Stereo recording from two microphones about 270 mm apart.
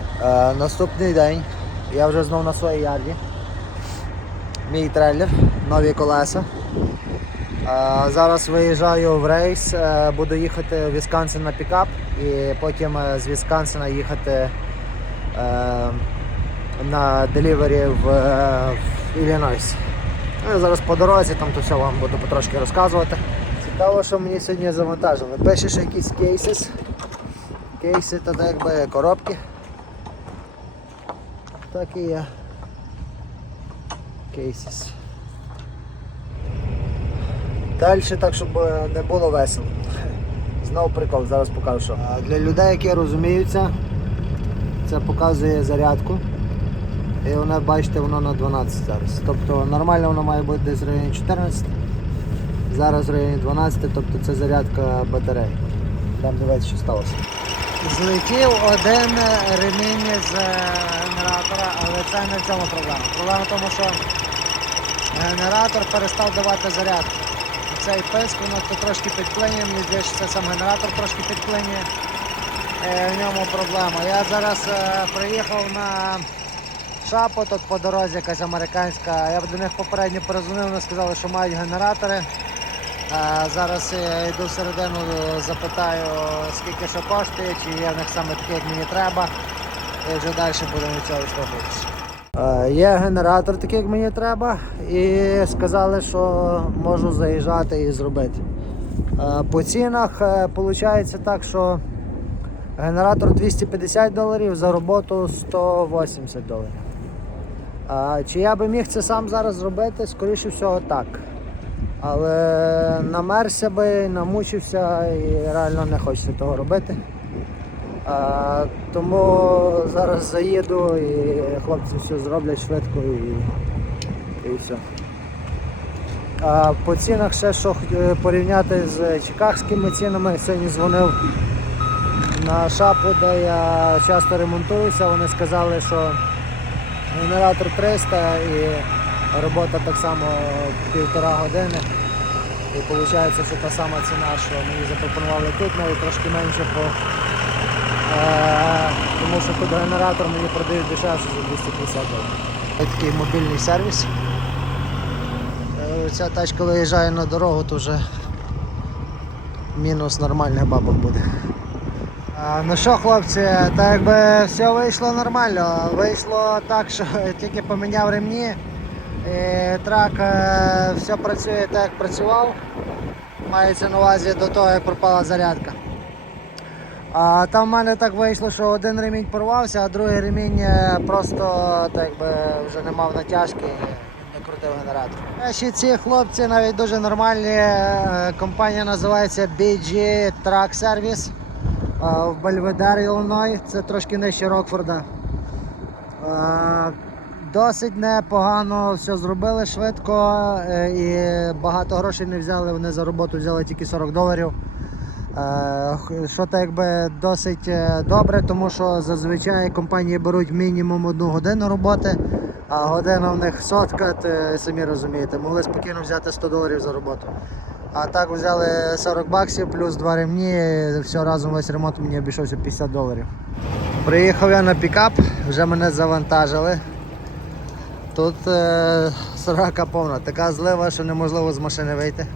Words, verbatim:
Е, наступний день. Я вже знов на своїй ярді. Мій трейлер, нові колеса. Е, зараз виїжджаю в рейс, е, буду їхати в Вісконсин на пікап і потім з Вісконсина їхати е, на делівері в, в Іллінойс. Ну, зараз по дорозі, там то все вам буду потрошки розказувати. Цікаво, що мені сьогодні завантажили. Пише, що якісь кейси. Кейси та так якби коробки. Так і є. Кейсис. Далі так, щоб не було весело. Знову прикол, зараз покажу що. Для людей, які розуміються, це показує зарядку. І воно, бачите, воно на дванадцять зараз. Тобто нормально воно має бути десь в районі чотирнадцять. Зараз в районі дванадцять, тобто це зарядка батареї. Там дивіться, що сталося. Злетів один ремінь з генератора, але це не в цьому проблема. Проблема в тому, що генератор перестав давати зарядку. Цей писк, воно то трошки підклинює, мені здається, що це сам генератор трошки підклинює. В ньому проблема. Я зараз приїхав на Шапо, тут по дорозі якась американська. Я до них попередньо перезвонив, вони сказали, що мають генератори. Зараз я йду всередину, запитаю, скільки що коштує, чи є в них саме таке, як мені треба. І вже далі будемо від цього відштовхуватися. Є генератор такий, як мені треба, і сказали, що можу заїжджати і зробити. По цінах виходить так, що генератор двісті п'ятдесят доларів, за роботу сто вісімдесят доларів. Чи я би міг це сам зараз зробити? Скоріше всього так. Але намерся би, намучився і реально не хочеться того робити. А, тому зараз заїду і хлопці все зроблять швидко і, і все. А, по цінах ще що порівняти з чикагськими цінами. Сьогодні дзвонив на Шапу, де я часто ремонтуюся. Вони сказали, що генератор триста і робота так само півтора години. І виходить, що та сама ціна, що мені запропонували тут, навіть трошки менше, по, е, тому що тут генератор мені продають дешевше за двісті п'ятдесят доларів. Це такий мобільний сервіс. Е, ця тачка виїжджає на дорогу, то вже мінус нормальних бабок буде. Е, ну що, хлопці, так якби все вийшло нормально. Вийшло так, що тільки поміняв ремні. І трак е, все працює так, як працював, мається на увазі до того, як пропала зарядка. А там в мене так вийшло, що один ремінь порвався, а другий ремінь просто так би вже не мав натяжки і не крутив генератор. Ще ці хлопці навіть дуже нормальні, компанія називається бі джі Truck Service в Бельведер, Іллінойс, це трошки нижче Рокфорда. Досить непогано все зробили швидко і багато грошей не взяли, вони за роботу взяли тільки сорок доларів. Що так якби досить добре, тому що зазвичай компанії беруть мінімум одну годину роботи, а година в них сотка, самі розумієте, могли спокійно взяти сто доларів за роботу. А так взяли сорок баксів плюс два ремні, все разом весь ремонт мені обійшовся п'ятдесят доларів. Приїхав я на пікап, вже мене завантажили. Тут е, срака повна, така злива, що неможливо з машини вийти.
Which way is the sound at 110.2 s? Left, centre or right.
Centre.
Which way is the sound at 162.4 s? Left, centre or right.
Centre.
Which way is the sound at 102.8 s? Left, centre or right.
Centre.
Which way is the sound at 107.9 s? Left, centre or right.
Centre.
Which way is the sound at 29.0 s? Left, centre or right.
Centre.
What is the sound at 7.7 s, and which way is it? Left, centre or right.
Speech, centre.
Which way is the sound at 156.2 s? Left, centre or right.
Centre.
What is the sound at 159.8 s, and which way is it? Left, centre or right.
Speech, centre.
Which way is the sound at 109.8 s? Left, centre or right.
Centre.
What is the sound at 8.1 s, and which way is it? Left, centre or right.
Speech, centre.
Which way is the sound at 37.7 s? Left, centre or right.
Centre.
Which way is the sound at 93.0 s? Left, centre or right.
Centre.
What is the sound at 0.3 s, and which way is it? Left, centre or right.
Speech, centre.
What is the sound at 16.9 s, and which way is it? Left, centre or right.
Speech, centre.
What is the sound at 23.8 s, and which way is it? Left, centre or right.
Speech, centre.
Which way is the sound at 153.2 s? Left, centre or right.
Centre.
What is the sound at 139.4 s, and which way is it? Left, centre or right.
Speech, right.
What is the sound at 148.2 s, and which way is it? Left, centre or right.
Vehicle, centre.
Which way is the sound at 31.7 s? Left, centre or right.
Centre.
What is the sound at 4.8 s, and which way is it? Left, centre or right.
Speech, centre.